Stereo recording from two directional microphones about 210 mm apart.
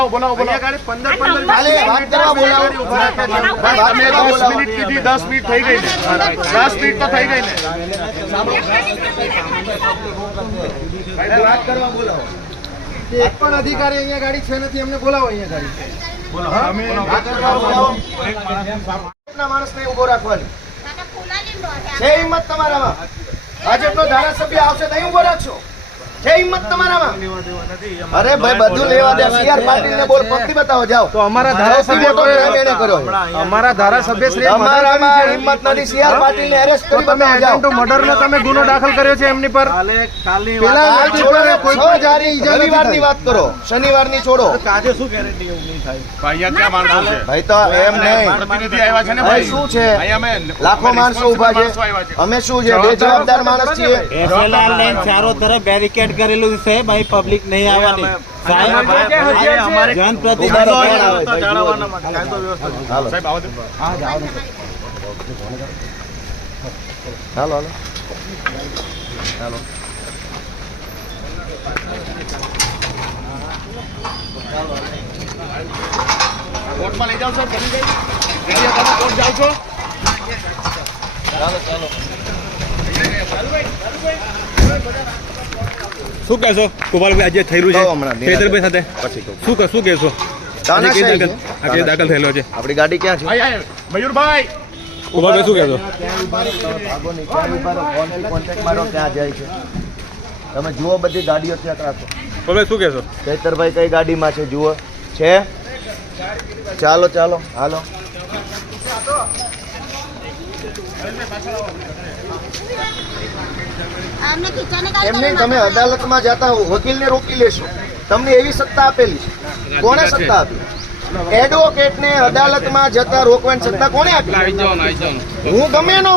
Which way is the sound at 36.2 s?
25° left (ahead or behind).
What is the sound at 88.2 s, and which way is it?
Speech, 55° left (ahead or behind).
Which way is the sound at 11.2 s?
50° left (ahead or behind).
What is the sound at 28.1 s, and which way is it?
A man's voice, 15° left (ahead or behind).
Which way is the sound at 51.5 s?
Centre (ahead or behind).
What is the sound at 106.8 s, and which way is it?
Speech, 20° right (ahead or behind).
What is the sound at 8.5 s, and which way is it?
Speech, 45° left (ahead or behind).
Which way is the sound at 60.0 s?
35° left (ahead or behind).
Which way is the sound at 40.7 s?
20° left (ahead or behind).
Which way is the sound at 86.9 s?
45° left (ahead or behind).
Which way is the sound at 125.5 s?
15° right (ahead or behind).